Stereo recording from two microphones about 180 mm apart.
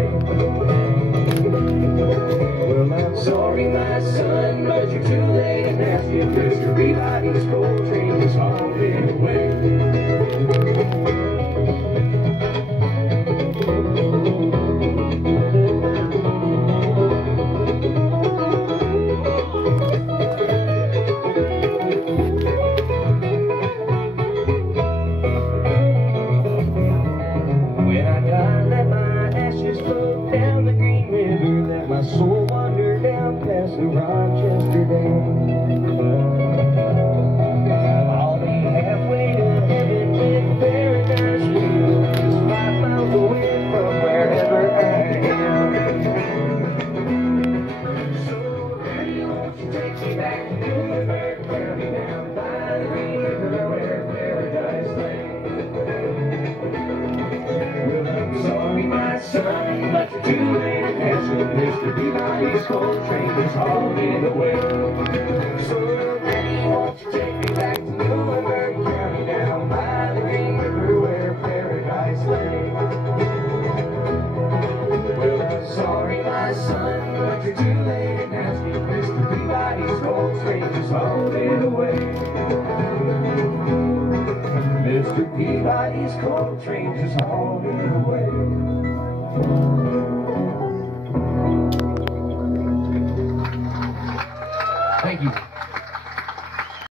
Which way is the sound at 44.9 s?
60° left (ahead or behind).